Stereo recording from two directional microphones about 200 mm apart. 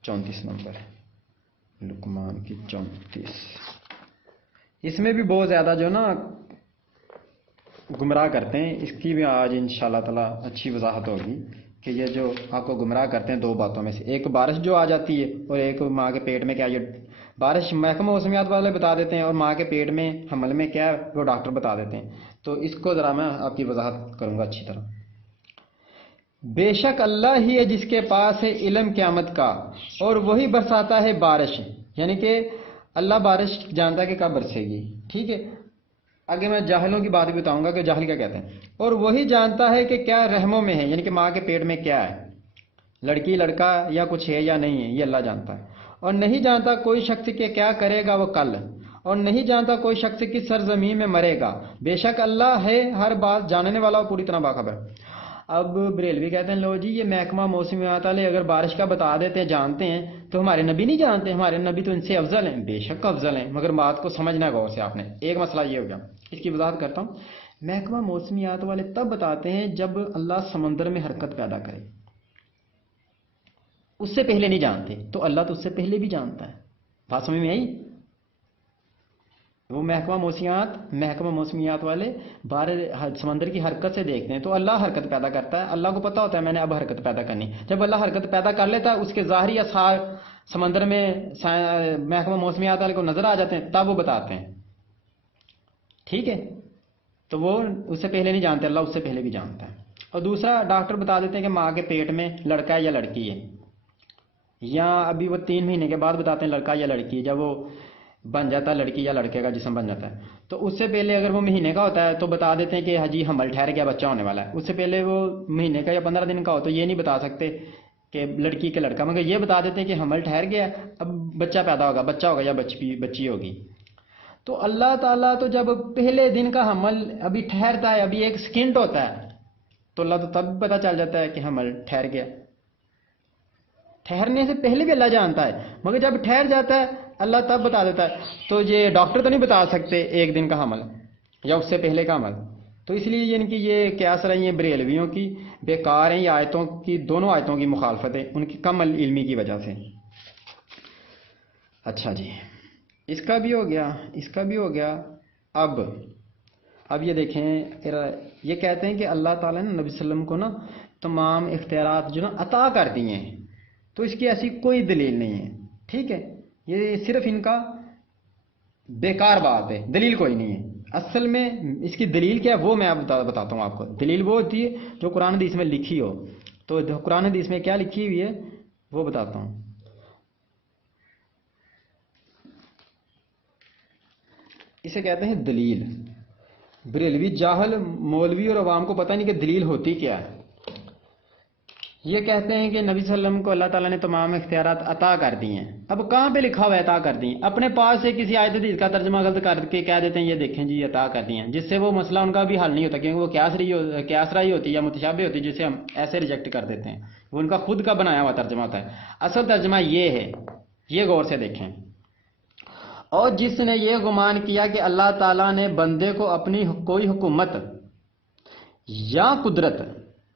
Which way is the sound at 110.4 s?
35° right (ahead or behind).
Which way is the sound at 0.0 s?
40° right (ahead or behind).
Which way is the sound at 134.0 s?
30° right (ahead or behind).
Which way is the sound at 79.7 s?
35° right (ahead or behind).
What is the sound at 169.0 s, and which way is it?
A man's voice, 45° right (ahead or behind).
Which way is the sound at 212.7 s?
20° right (ahead or behind).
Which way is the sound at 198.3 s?
35° right (ahead or behind).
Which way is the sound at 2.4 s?
40° right (ahead or behind).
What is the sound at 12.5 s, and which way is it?
A man's voice, 45° right (ahead or behind).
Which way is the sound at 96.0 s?
35° right (ahead or behind).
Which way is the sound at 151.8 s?
40° right (ahead or behind).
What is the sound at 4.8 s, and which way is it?
A man's voice, 45° right (ahead or behind).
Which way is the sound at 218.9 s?
20° right (ahead or behind).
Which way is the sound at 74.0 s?
30° right (ahead or behind).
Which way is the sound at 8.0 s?
45° right (ahead or behind).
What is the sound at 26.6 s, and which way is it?
A man's voice, 30° right (ahead or behind).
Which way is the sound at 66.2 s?
35° right (ahead or behind).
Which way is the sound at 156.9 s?
35° right (ahead or behind).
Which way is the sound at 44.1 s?
35° right (ahead or behind).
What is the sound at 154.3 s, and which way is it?
A man's voice, 35° right (ahead or behind).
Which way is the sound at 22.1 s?
30° right (ahead or behind).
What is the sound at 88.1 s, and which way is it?
A man's voice, 30° right (ahead or behind).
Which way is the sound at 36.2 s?
40° right (ahead or behind).